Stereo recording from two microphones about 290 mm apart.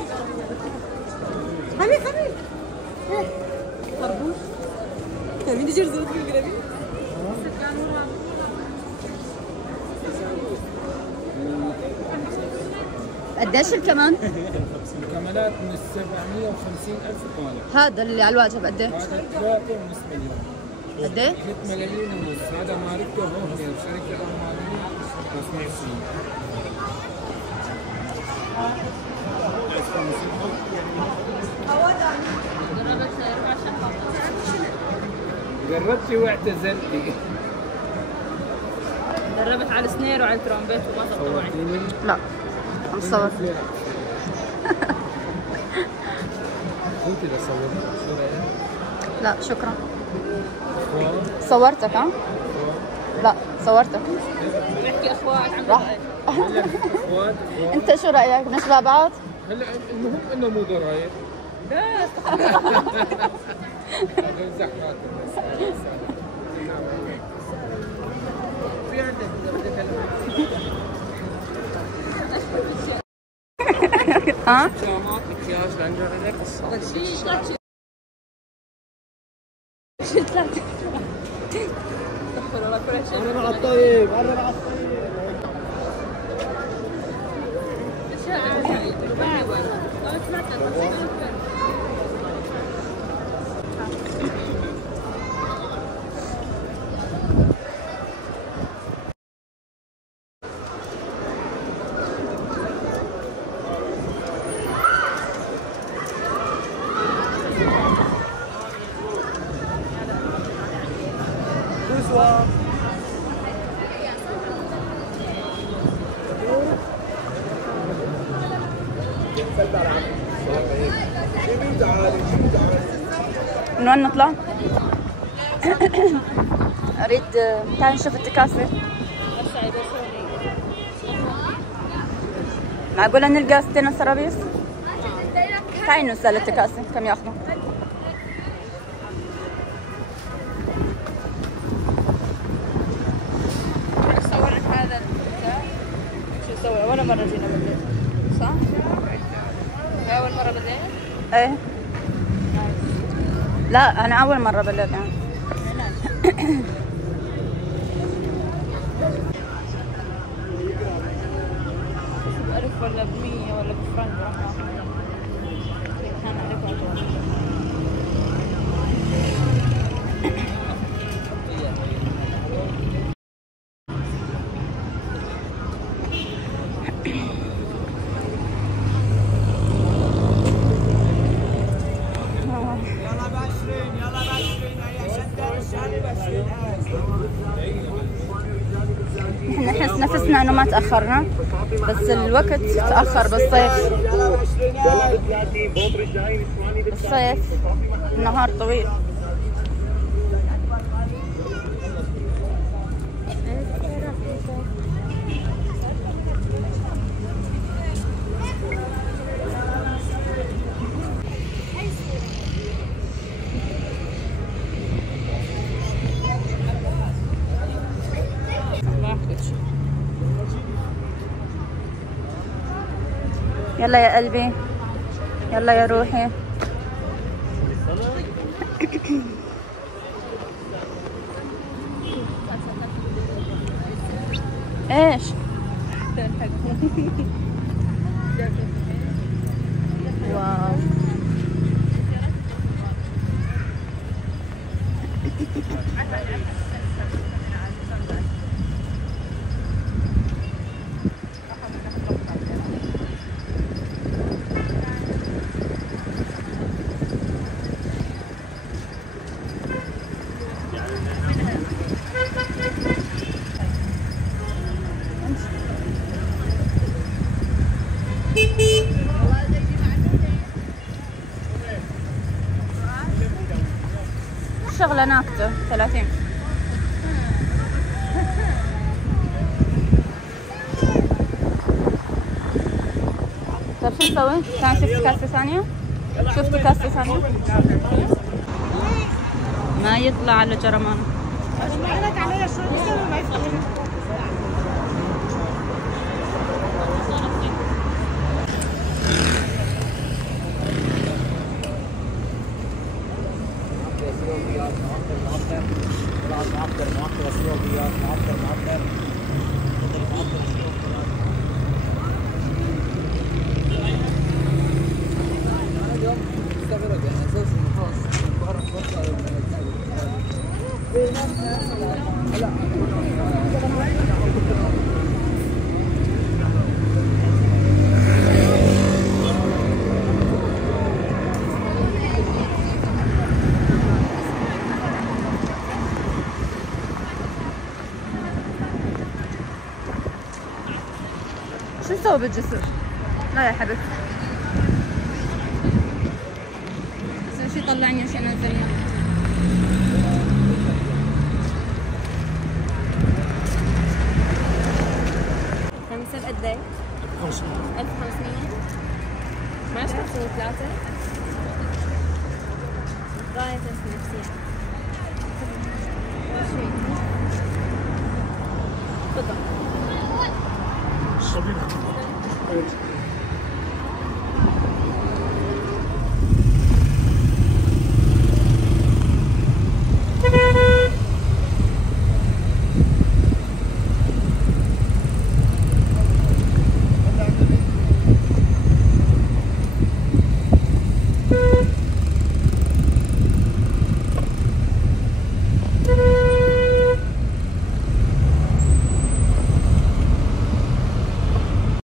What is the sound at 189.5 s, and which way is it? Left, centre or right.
Speech, centre.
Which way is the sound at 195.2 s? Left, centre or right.
Right.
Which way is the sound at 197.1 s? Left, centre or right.
Centre.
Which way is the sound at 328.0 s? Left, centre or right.
Right.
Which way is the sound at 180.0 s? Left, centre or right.
Right.